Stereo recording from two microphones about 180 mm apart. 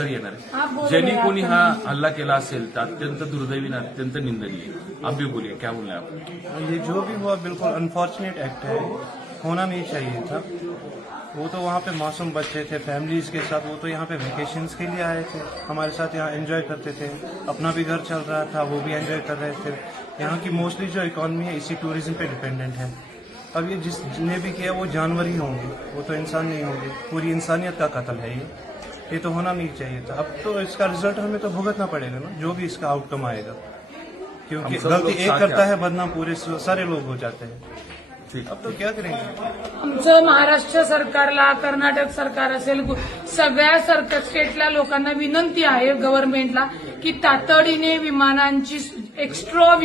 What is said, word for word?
येणार आहे. ज्यांनी कोणी हा हल्ला केला असेल तर अत्यंत दुर्दैवी, अत्यंत निंदनीय. आप भी बोलिए, क्या बोलना है आप? ये जो भी हुआ बिल्कुल अनफॉर्चुनेट एक्ट है, होना नहीं चाहिए था. वो तो वहाँ पे मासूम बच्चे थे फैमिलीज के साथ, वो तो यहाँ पे वेकेशंस के लिए आए थे, हमारे साथ यहाँ एंजॉय करते थे, अपना भी घर चल रहा था, वो भी एंजॉय कर रहे थे. यहाँ की मोस्टली जो इकॉनमी है इसी टूरिज्म पे डिपेंडेंट है. अब ये जिसने भी किया वो जानवर ही होंगे, वो तो इंसान नहीं होंगे. पूरी इंसानियत का कत्ल है ये ये तो होना नहीं चाहिए था. अब तो इसका रिजल्ट हमें तो भुगतना पड़ेगा ना, जो भी इसका आउटकम आएगा, क्योंकि गलती एक करता है बदनाम पूरे सारे लोग हो जाते हैं. अब तो क्या करेंगे? आमचं महाराष्ट्र सरकारला, कर्नाटक सरकार असेल, सगळ्या सरकार स्टेटला लोकांना विनंती आहे, गव्हर्नमेंटला, की तातडीने विमानांची एक्स्ट्रा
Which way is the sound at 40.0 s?
30° right (ahead or behind).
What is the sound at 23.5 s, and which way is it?
A man's voice, centre (ahead or behind).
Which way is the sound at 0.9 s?
Centre (ahead or behind).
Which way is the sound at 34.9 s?
Centre (ahead or behind).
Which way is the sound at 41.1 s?
5° right (ahead or behind).